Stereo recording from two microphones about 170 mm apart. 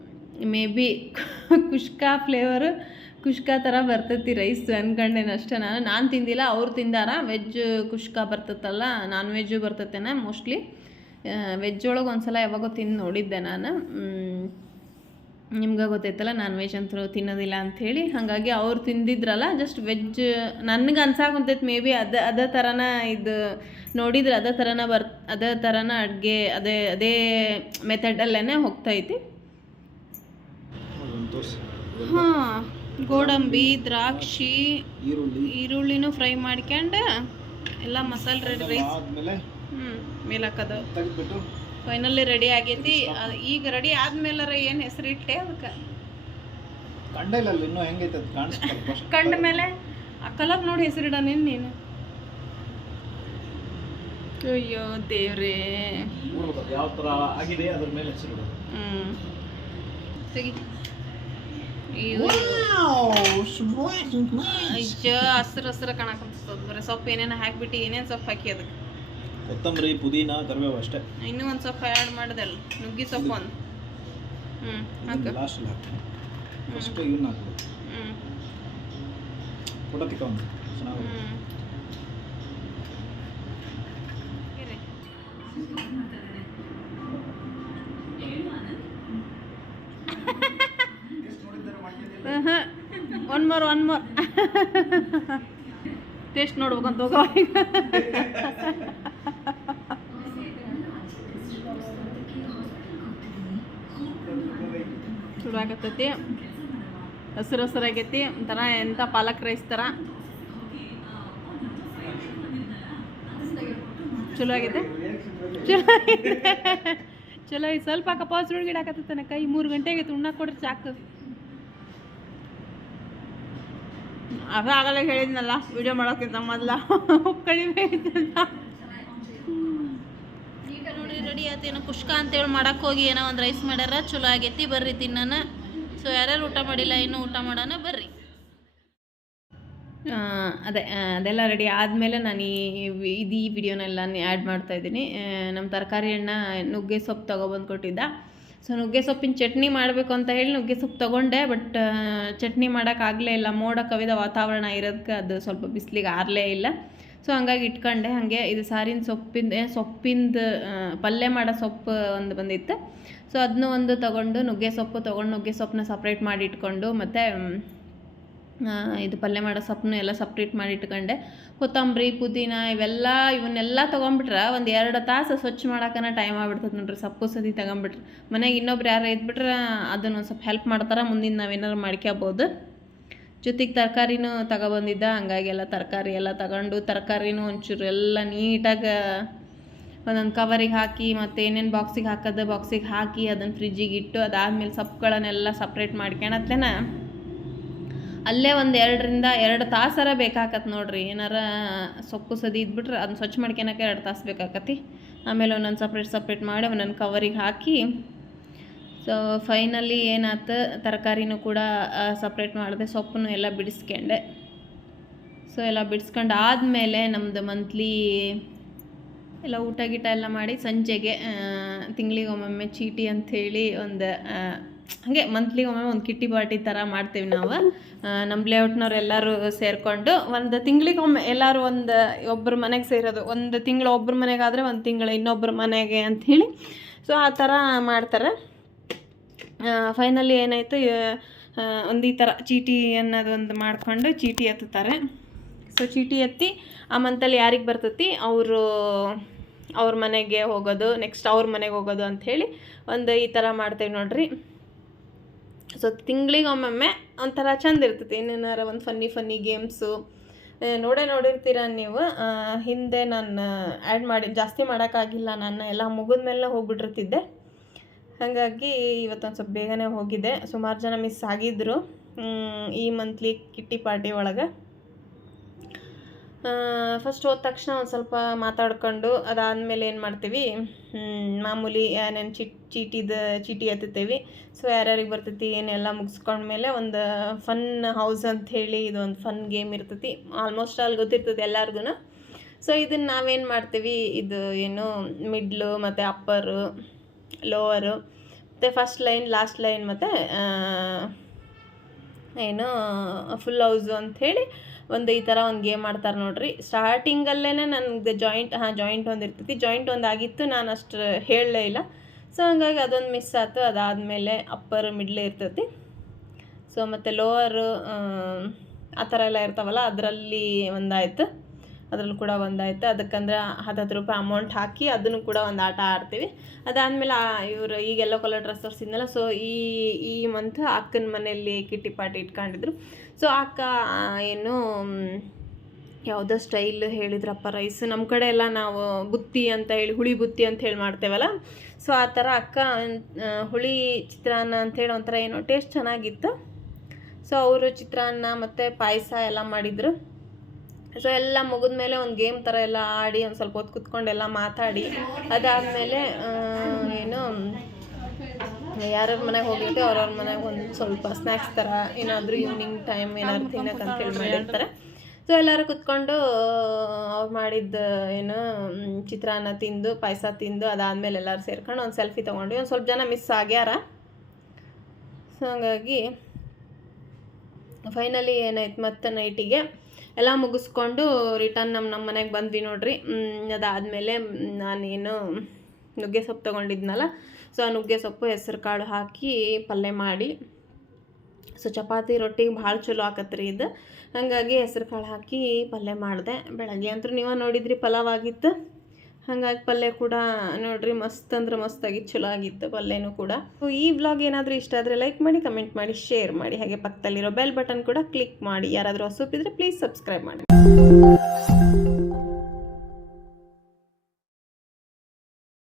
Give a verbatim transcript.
May be kushka flavour kushka ಥರ ಬರ್ತೈತಿ rice ಅಂದ್ಕೊಂಡೇನೆ ಅಷ್ಟೇ. ನಾನು ನಾನು ತಿಂದಿಲ್ಲ, ಅವ್ರು ತಿಂದಾರ. Veg kushka ಬರ್ತೈತಲ್ಲ, non veg ಬರ್ತೈತೇನೆ mostly. Veg ಒಳಗೆ ಒಂದು ಸಲ ಯಾವಾಗೋ ತಿಂದು ನೋಡಿದ್ದೆ ನಾನು. ನಿಮ್ಗೆ ಗೊತ್ತೈತಲ್ಲ ನಾನ್ ವೆಜ್ ಅಂತೂ ತಿನ್ನೋದಿಲ್ಲ ಅಂಥೇಳಿ. ಹಾಗಾಗಿ ಅವ್ರು ತಿಂದಿದ್ರಲ್ಲ ಜಸ್ಟ್ ವೆಜ್ ನನಗೆ ಅನ್ಸಾಕುಂತೈತೆ ಮೇ ಬಿ ಅದೇ ಅದೇ ಥರನ ಇದು ನೋಡಿದ್ರೆ ಅದೇ ಥರನ ಬರ್ ಅದೇ ಥರನ ಅಡುಗೆ ಅದೇ ಅದೇ ಮೆಥಡಲ್ಲೇ ಹೋಗ್ತೈತಿ. ಹಾಂ, ಗೋಡಂಬಿ, ದ್ರಾಕ್ಷಿ, ಈರುಳ್ಳಿನೂ ಫ್ರೈ ಮಾಡ್ಕೊಂಡು ಎಲ್ಲ ಮಸಾಲೆ ರೆಡಿ ರೈಸ್ ಹ್ಞೂ ಮೇಲೆ ಹಾಕೋದು ಫೈನಲಿ ರೆಡಿ ಆಗೈತಿ. ಈಗ ರೆಡಿ ಆದ್ಮೇಲೆ ಏನು ಹೆಸರು ಇಟ್ಟೆ ಅದಕ್ಕೆ? ಕಂಡ ಮೇಲೆ ಆ ಕಲರ್ ನೋಡಿ ಹೆಸರಿಡ ನೀನು ನೀನು ಅಯ್ಯೋ ದೇವ್ರೇ. ಹ್ಞೂ ತೆಗಿ. ಅಯ್ಯೋ ಹಸಿರು ಹಸಿರು ಕಾಣಕಂತದ. ಬರೀ ಸೊಪ್ಪು ಏನೇನು ಹಾಕಿಬಿಟ್ಟು ಏನೇನು ಸೊಪ್ಪು ಹಾಕಿ ಅದಕ್ಕೆ ಕೊತ್ತಂಬರಿ, ಪುದೀನ, ಕರಿಬೇವು ಅಷ್ಟೇ. ಇನ್ನೂ ಒಂದು ಸೊಪ್ಪು ಆ್ಯಡ್ ಮಾಡಿದೆಲ್ಲ, ನುಗ್ಗಿ ಸೊಪ್ಪು ಒಂದು. ಹ್ಞೂ ಹಾಕಿ ಲಾಸ್ಟಲ್ಲಿ ಹಾಕಿ ಫಸ್ಟ್ ಇವನ್ನ ಹಾಕಿ. ಹ್ಞೂ ಫೋಟೋ ತಿಕ್ಕೊಂಡು ಚೆನ್ನಾಗಿ. ಹಾಂ one more one more taste ನೋಡ್ಬೇಕಂತ ಹೋಗೋ. ಸುಡಾಕತ್ತೈತಿ, ಹಸಿರು ಹಸಿರಾಗೈತಿ, ಒಂಥರ ಎಂಥ ಪಾಲಕ್ ರೈಸ್ ಥರ ಚಲೋ ಆಗೈತೆ. ಚಲೋ ಚಲೋ ಐತೆ. ಸ್ವಲ್ಪ ಹಾಕಪ್ಪ ಸುಳ್ಗಿಡ ಹಾಕತ್ತನ ಕೈ. ಮೂರು ಗಂಟೆ ಆಗೈತೆ, ಉಣ್ಣಾಕ ಕೊಡ್ರಿ ಸಾಕು. ಅದ ಆಗಲ್ಲ ಹೇಳಿದ್ನಲ್ಲ ವಿಡಿಯೋ ಮಾಡೋಕ್ಕಿಂತ ಮೊದಲ ಕಡಿಮೆ ಈಗ ನೋಡಿ ರೆಡಿ ಆಯ್ತು. ಏನೋ ಕುಷ್ಕಾ ಅಂತೇಳಿ ಮಾಡಕ್ಕೆ ಹೋಗಿ ಏನೋ ಒಂದು ರೈಸ್ ಮಾಡ್ಯಾರ, ಚಲೋ ಆಗೈತಿ. ಬರ್ರಿ ತಿನ್ನೋಣ. ಸೊ ಯಾರ್ಯಾರು ಊಟ ಮಾಡಿಲ್ಲ ಇನ್ನೂ ಊಟ ಮಾಡೋಣ ಬರ್ರಿ. ಅದೇ ಅದೆಲ್ಲ ರೆಡಿ ಆದಮೇಲೆ ನಾನು ಈ ಇದು ಈ ವಿಡಿಯೋನೆಲ್ಲ ಆ್ಯಡ್ ಮಾಡ್ತಾಯಿದ್ದೀನಿ. ನಮ್ಮ ತರಕಾರಿ ಅಣ್ಣ ನುಗ್ಗೆ ಸೊಪ್ಪು ತೊಗೊಬಂದು ಕೊಟ್ಟಿದ್ದ. ಸೊ ನುಗ್ಗೆ ಸೊಪ್ಪಿನ ಚಟ್ನಿ ಮಾಡಬೇಕು ಅಂತ ಹೇಳಿ ನುಗ್ಗೆ ಸೊಪ್ಪು ತೊಗೊಂಡೆ. ಬಟ್ ಚಟ್ನಿ ಮಾಡೋಕ್ಕಾಗಲೇ ಇಲ್ಲ, ಮೋಡ ಕವಿದ ವಾತಾವರಣ ಇರೋದಕ್ಕೆ ಅದು ಸ್ವಲ್ಪ ಬಿಸಿಲಿಗೆ ಆರಲೇ ಇಲ್ಲ. ಸೊ ಹಂಗಾಗಿ ಇಟ್ಕೊಂಡೆ. ಹಾಗೆ ಇದು ಸಾರಿನ ಸೊಪ್ಪಿಂದ ಸೊಪ್ಪಿಂದ ಪಲ್ಯ ಮಾಡೋ ಸೊಪ್ಪು ಒಂದು ಬಂದಿತ್ತು. ಸೊ ಅದನ್ನೂ ಒಂದು ತೊಗೊಂಡು ನುಗ್ಗೆ ಸೊಪ್ಪು ತೊಗೊಂಡು ನುಗ್ಗೆ ಸೊಪ್ಪನ್ನ ಸಪ್ರೇಟ್ ಮಾಡಿ ಇಟ್ಕೊಂಡು, ಮತ್ತು ಇದು ಪಲ್ಯ ಮಾಡೋ ಸೊಪ್ಪನ್ನು ಎಲ್ಲ ಸಪ್ರೇಟ್ ಮಾಡಿ ಇಟ್ಕೊಂಡೆ. ಕೊತ್ತಂಬರಿ, ಪುದೀನ ಇವೆಲ್ಲ ಇವನ್ನೆಲ್ಲ ತೊಗೊಂಬಿಟ್ರೆ ಒಂದು ಎರಡು ತಾಸು ಸ್ವಚ್ಛ ಮಾಡೋಕ್ಕನ ಟೈಮ್ ಆಗ್ಬಿಡ್ತದೆ ನೋಡ್ರಿ. ಸೊಪ್ಪು ಸದಿ ತಗೊಂಬಿಟ್ರೆ ಮನೆಗೆ ಇನ್ನೊಬ್ರು ಯಾರು ಇದ್ಬಿಟ್ರೆ ಅದನ್ನು ಒಂದು ಸ್ವಲ್ಪ ಹೆಲ್ಪ್ ಮಾಡ್ತಾರೆ. ಮುಂದಿನ ನಾವೇನಾರು ಮಾಡ್ಕೋಬೋದು. ಜೊತೆಗೆ ತರಕಾರಿನೂ ತಗೊಬಂದಿದ್ದ. ಹಂಗಾಗಿ ಎಲ್ಲ ತರಕಾರಿ ಎಲ್ಲ ತಗೊಂಡು ತರಕಾರಿನೂ ಒಂಚೂರು ಎಲ್ಲ ನೀಟಾಗಿ ಒಂದೊಂದು ಕವರಿಗೆ ಹಾಕಿ, ಮತ್ತು ಏನೇನು ಬಾಕ್ಸಿಗೆ ಹಾಕೋದು ಬಾಕ್ಸಿಗೆ ಹಾಕಿ ಅದನ್ನು ಫ್ರಿಜ್ಜಿಗೆ ಇಟ್ಟು, ಅದಾದಮೇಲೆ ಸೊಪ್ಪುಗಳನ್ನೆಲ್ಲ ಸಪ್ರೇಟ್ ಮಾಡ್ಕೊಳತ್ತೇನ ಅಲ್ಲೇ ಒಂದು ಎರಡರಿಂದ ಎರಡು ತಾಸರ ಬೇಕಾಕತ್ತೆ ನೋಡ್ರಿ. ಏನಾರ ಸೊಪ್ಪು ಸದಿ ಇದ್ಬಿಟ್ರೆ ಅದನ್ನ ಸ್ವಚ್ಛ ಮಾಡ್ಕೊಳಕ್ಕೆ ಎರಡು ತಾಸು ಬೇಕಾಕತಿ. ಆಮೇಲೆ ಒಂದೊಂದು ಸಪ್ರೇಟ್ ಸಪ್ರೇಟ್ ಮಾಡಿ ಒಂದೊಂದು ಕವರಿಗೆ ಹಾಕಿ. ಸೊ ಫೈನಲಿ ಏನಾಯ್ತು, ತರಕಾರಿನೂ ಕೂಡ ಸಪ್ರೇಟ್ ಮಾಡಿದೆ, ಸೊಪ್ಪನ್ನು ಎಲ್ಲ ಬಿಡಿಸ್ಕೊಂಡೆ. ಸೊ ಎಲ್ಲ ಬಿಡಿಸ್ಕೊಂಡು ಆದಮೇಲೆ ನಮ್ಮದು ಮಂತ್ಲಿ ಎಲ್ಲ ಊಟ ಗೀಟ ಎಲ್ಲ ಮಾಡಿ ಸಂಜೆಗೆ ತಿಂಗಳಿಗೆ ಒಮ್ಮೊಮ್ಮೆ ಚೀಟಿ ಅಂಥೇಳಿ ಒಂದು ಹಾಗೆ ಮಂತ್ಲಿಗೆ ಒಮ್ಮೆ ಒಂದು ಕಿಟ್ಟಿ ಪಾರ್ಟಿ ಥರ ಮಾಡ್ತೀವಿ ನಾವು. ನಮ್ಮ ಲೇಔಟ್ನವ್ರು ಎಲ್ಲರೂ ಸೇರಿಕೊಂಡು ಒಂದು ತಿಂಗಳಿಗೊಮ್ಮೆ ಎಲ್ಲರೂ ಒಂದು ಒಬ್ಬರ ಮನೆಗೆ ಸೇರೋದು, ಒಂದು ತಿಂಗಳು ಒಬ್ಬರ ಮನೆಗಾದರೆ ಒಂದು ತಿಂಗಳು ಇನ್ನೊಬ್ಬರ ಮನೆಗೆ ಅಂಥೇಳಿ ಸೊ ಆ ಥರ ಮಾಡ್ತಾರೆ. ಫೈನಲಿ ಏನಾಯಿತು, ಒಂದು ಈ ಥರ ಚೀಟಿ ಅನ್ನೋದೊಂದು ಮಾಡಿಕೊಂಡು ಚೀಟಿ ಎತ್ತುತ್ತಾರೆ. ಸೊ ಚೀಟಿ ಎತ್ತಿ ಆ ಮಂತಲ್ಲಿ ಯಾರಿಗೆ ಬರ್ತೈತಿ ಅವರು ಅವ್ರ ಮನೆಗೆ ಹೋಗೋದು, ನೆಕ್ಸ್ಟ್ ಅವ್ರ ಮನೆಗೆ ಹೋಗೋದು ಅಂಥೇಳಿ ಒಂದು ಈ ಥರ ಮಾಡ್ತೇವೆ ನೋಡ್ರಿ. ಸೊ ತಿಂಗಳಿಗೆ ಒಮ್ಮೊಮ್ಮೆ ಒಂಥರ ಚಂದ ಇರ್ತೈತಿ, ಏನೇನಾರ ಒಂದು ಫನ್ನಿ ಫನ್ನಿ ಗೇಮ್ಸು ನೋಡೇ ನೋಡಿರ್ತೀರ ನೀವು. ಹಿಂದೆ ನಾನು ಆ್ಯಡ್ ಮಾಡಿ ಜಾಸ್ತಿ ಮಾಡೋಕ್ಕಾಗಿಲ್ಲ, ನಾನು ಎಲ್ಲ ಮುಗಿದ ಮೇಲೆ ಹೋಗ್ಬಿಟ್ಟಿರ್ತಿದ್ದೆ. ಹಾಗಾಗಿ ಇವತ್ತೊಂದು ಸ್ವಲ್ಪ ಬೇಗನೆ ಹೋಗಿದ್ದೆ. ಸುಮಾರು ಜನ ಮಿಸ್ ಆಗಿದ್ದರು ಈ ಮಂತ್ಲಿ ಕಿಟ್ಟಿ ಪಾರ್ಟಿ ಒಳಗೆ. ಫಸ್ಟ್ ಹೋದ ತಕ್ಷಣ ಒಂದು ಸ್ವಲ್ಪ ಮಾತಾಡ್ಕೊಂಡು ಅದಾದಮೇಲೆ ಏನು ಮಾಡ್ತೀವಿ, ಮಾಮೂಲಿ ಏನೇನು ಚಿಟ್ ಚೀಟಿದ ಚೀಟಿ ಎತ್ತುತ್ತೀವಿ. ಸೊ ಯಾರ್ಯಾರಿಗೆ ಬರ್ತೈತಿ ಏನೆಲ್ಲ ಮುಗಿಸ್ಕೊಂಡ್ಮೇಲೆ ಒಂದು ಫನ್ ಹೌಸ್ ಅಂಥೇಳಿ ಇದು ಒಂದು ಫನ್ ಗೇಮ್ ಇರ್ತೈತಿ, ಆಲ್ಮೋಸ್ಟ್ ಅಲ್ಲಿ ಗೊತ್ತಿರ್ತೈತಿ ಎಲ್ಲರಿಗೂ. ಸೊ ಇದನ್ನು ನಾವೇನು ಮಾಡ್ತೀವಿ, ಇದು ಏನು ಮಿಡ್ಲು ಮತ್ತು ಅಪ್ಪರು ಲೋವರು ಮತ್ತು ಫಸ್ಟ್ ಲೈನ್ ಲಾಸ್ಟ್ ಲೈನ್ ಮತ್ತು ಏನು ಫುಲ್ ಹೌಸು ಅಂಥೇಳಿ ಒಂದು ಈ ಥರ ಒಂದು ಗೇಮ್ ಮಾಡ್ತಾರೆ ನೋಡ್ರಿ. ಸ್ಟಾರ್ಟಿಂಗಲ್ಲೇ ನನಗೆ ಜಾಯಿಂಟ್ ಹಾಂ ಜಾಯಿಂಟ್ ಒಂದು ಇರ್ತೈತಿ, ಜಾಯಿಂಟ್ ಒಂದು ಆಗಿತ್ತು, ನಾನು ಅಷ್ಟು ಹೇಳಲೇ ಇಲ್ಲ. ಸೊ ಹಂಗಾಗಿ ಅದೊಂದು ಮಿಸ್ ಆಯ್ತು. ಅದಾದಮೇಲೆ ಅಪ್ಪರ್ ಮಿಡ್ಲೇ ಇರ್ತೈತಿ. ಸೊ ಮತ್ತು ಲೋವರು ಆ ಥರ ಎಲ್ಲ ಇರ್ತಾವಲ್ಲ, ಅದರಲ್ಲಿ ಒಂದಾಯ್ತು, ಅದರಲ್ಲಿ ಕೂಡ ಒಂದಾಯ್ತು. ಅದಕ್ಕಂದ್ರೆ ಹತ್ತು ಹತ್ತು ರೂಪಾಯಿ ಅಮೌಂಟ್ ಹಾಕಿ ಅದನ್ನು ಕೂಡ ಒಂದು ಆಟ ಆಡ್ತೀವಿ. ಅದಾದಮೇಲೆ ಇವರು ಈಗ ಎಲ್ಲೋ ಕಲರ್ ಡ್ರೆಸ್ ತೋರಿಸಿದ್ನಲ್ಲ, ಸೊ ಈ ಈ ಮಂತ್ ಅಕ್ಕನ ಮನೆಯಲ್ಲಿ ಕಿಟ್ಟಿ ಪಾರ್ಟಿ ಇಟ್ಕೊಂಡಿದ್ರು. ಸೊ ಅಕ್ಕ ಏನು ಯಾವುದೋ ಸ್ಟೈಲ್ ಹೇಳಿದ್ರಪ್ಪ, ರೈಸ್ ನಮ್ಮ ಕಡೆ ಎಲ್ಲ ನಾವು ಬುತ್ತಿ ಅಂತ ಹೇಳಿ ಹುಳಿ ಬುತ್ತಿ ಅಂತ ಹೇಳಿ ಮಾಡ್ತೇವಲ್ಲ, ಸೊ ಆ ಥರ ಅಕ್ಕ ಹುಳಿ ಚಿತ್ರಾನ್ನ ಅಂಥೇಳಿ ಒಂಥರ ಏನೋ ಟೇಸ್ಟ್ ಚೆನ್ನಾಗಿತ್ತು. ಸೊ ಅವರು ಚಿತ್ರಾನ್ನ ಮತ್ತು ಪಾಯಸ ಎಲ್ಲ ಮಾಡಿದರು. ಸೊ ಎಲ್ಲ ಮುಗಿದ ಮೇಲೆ ಒಂದು ಗೇಮ್ ಥರ ಎಲ್ಲ ಆಡಿ ಒಂದು ಸ್ವಲ್ಪ ಹೊತ್ತು ಕುತ್ಕೊಂಡೆಲ್ಲ ಮಾತಾಡಿ ಅದಾದಮೇಲೆ ಏನು ಯಾರ್ಯಾರ ಮನೆಗೆ ಹೋಗಿರ್ತೀವಿ ಅವ್ರವ್ರ ಮನೆಗೆ ಒಂದು ಸ್ವಲ್ಪ ಸ್ನ್ಯಾಕ್ಸ್ ಥರ ಏನಾದರೂ ಈವ್ನಿಂಗ್ ಟೈಮ್ ಏನಾದ್ರು ತಿನ್ನೋಕ್ಕಂತೇಳಿ ಮಾಡಿರ್ತಾರೆ. ಸೊ ಎಲ್ಲರೂ ಕುತ್ಕೊಂಡು ಅವ್ರು ಮಾಡಿದ್ದ ಏನು ಚಿತ್ರಾನ್ನ ತಿಂದು ಪಾಯಸ ತಿಂದು ಅದಾದಮೇಲೆ ಎಲ್ಲರೂ ಸೇರ್ಕೊಂಡು ಒಂದು ಸೆಲ್ಫಿ ತೊಗೊಂಡ್ವಿ. ಒಂದು ಸ್ವಲ್ಪ ಜನ ಮಿಸ್ ಆಗ್ಯಾರ. ಸೊ ಹಾಗಾಗಿ ಫೈನಲಿ ಏನಾಯ್ತು, ಮತ್ತೆ ನೈಟಿಗೆ ಎಲ್ಲ ಮುಗಿಸ್ಕೊಂಡು ರಿಟರ್ನ್ ನಮ್ಮ ನಮ್ಮ ಮನೆಗೆ ಬಂದ್ವಿ ನೋಡ್ರಿ. ಅದಾದಮೇಲೆ ನಾನೇನು ನುಗ್ಗೆ ಸೊಪ್ಪು ತೊಗೊಂಡಿದ್ನಲ್ಲ, ಸೊ ಆ ನುಗ್ಗೆ ಸೊಪ್ಪು ಹೆಸರು ಕಾಳು ಹಾಕಿ ಪಲ್ಯ ಮಾಡಿ, ಸೊ ಚಪಾತಿ ರೊಟ್ಟಿಗೆ ಭಾಳ ಚಲೋ ಆಕತ್ರಿ ಇದು. ಹಾಗಾಗಿ ಹೆಸರು ಕಾಳು ಹಾಕಿ ಪಲ್ಯ ಮಾಡಿದೆ. ಬೆಳಗ್ಗೆ ಅಂತೂ ನೀವು ನೋಡಿದ್ರಿ ಪಲಾವ್ ಆಗಿತ್ತು. ಹಾಗಾಗಿ ಪಲ್ಯ ಕೂಡ ನೋಡ್ರಿ ಮಸ್ತ್ ಅಂದ್ರೆ ಮಸ್ತಾಗಿ ಚಲೋ ಆಗಿತ್ತು ಪಲ್ಯನೂ ಕೂಡ. ಈ ವ್ಲಾಗ್ ಏನಾದರೂ ಇಷ್ಟ ಆದರೆ ಲೈಕ್ ಮಾಡಿ, ಕಮೆಂಟ್ ಮಾಡಿ, ಶೇರ್ ಮಾಡಿ, ಹಾಗೆ ಪಕ್ಕದಲ್ಲಿರೋ ಬೆಲ್ ಬಟನ್ ಕೂಡ ಕ್ಲಿಕ್ ಮಾಡಿ. ಯಾರಾದರೂ ಹೊಸಬಿದ್ರೆ ಪ್ಲೀಸ್ ಸಬ್ಸ್ಕ್ರೈಬ್ ಮಾಡಿ.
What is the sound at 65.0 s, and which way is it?
A woman's voice, 5° right (ahead or behind).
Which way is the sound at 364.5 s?
15° left (ahead or behind).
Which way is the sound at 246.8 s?
Centre (ahead or behind).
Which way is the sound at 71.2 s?
5° right (ahead or behind).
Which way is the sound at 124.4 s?
Centre (ahead or behind).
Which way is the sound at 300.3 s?
15° left (ahead or behind).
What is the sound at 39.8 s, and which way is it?
Speech, centre (ahead or behind).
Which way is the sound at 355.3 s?
15° left (ahead or behind).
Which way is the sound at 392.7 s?
15° left (ahead or behind).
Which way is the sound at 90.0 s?
5° left (ahead or behind).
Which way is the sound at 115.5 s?
5° left (ahead or behind).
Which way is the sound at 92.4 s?
10° left (ahead or behind).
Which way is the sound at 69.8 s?
30° right (ahead or behind).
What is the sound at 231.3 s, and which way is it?
Speech, 10° right (ahead or behind).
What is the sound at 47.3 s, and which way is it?
A man's voice, 30° right (ahead or behind).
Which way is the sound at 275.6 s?
10° left (ahead or behind).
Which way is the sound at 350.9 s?
15° left (ahead or behind).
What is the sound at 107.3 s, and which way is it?
A woman's voice, 10° left (ahead or behind).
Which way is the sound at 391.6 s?
20° left (ahead or behind).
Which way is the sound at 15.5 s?
5° right (ahead or behind).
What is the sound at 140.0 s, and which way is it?
A woman's voice, 10° left (ahead or behind).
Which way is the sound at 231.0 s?
10° right (ahead or behind).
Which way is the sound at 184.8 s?
Centre (ahead or behind).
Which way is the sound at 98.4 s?
15° left (ahead or behind).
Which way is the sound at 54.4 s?
10° left (ahead or behind).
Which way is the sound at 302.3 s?
15° left (ahead or behind).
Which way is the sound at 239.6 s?
5° left (ahead or behind).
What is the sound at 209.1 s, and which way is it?
A woman's voice, 5° left (ahead or behind).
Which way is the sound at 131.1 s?
Centre (ahead or behind).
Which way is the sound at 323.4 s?
10° left (ahead or behind).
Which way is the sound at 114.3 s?
5° left (ahead or behind).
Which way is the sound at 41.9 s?
5° right (ahead or behind).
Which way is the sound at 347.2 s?
15° left (ahead or behind).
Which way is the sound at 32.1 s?
Centre (ahead or behind).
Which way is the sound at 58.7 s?
15° left (ahead or behind).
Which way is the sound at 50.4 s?
5° left (ahead or behind).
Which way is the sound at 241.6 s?
30° left (ahead or behind).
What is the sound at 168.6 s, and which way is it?
A woman's voice, centre (ahead or behind).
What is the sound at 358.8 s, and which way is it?
A man's voice, 15° left (ahead or behind).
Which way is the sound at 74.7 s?
Centre (ahead or behind).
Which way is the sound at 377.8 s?
15° left (ahead or behind).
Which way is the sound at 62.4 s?
30° right (ahead or behind).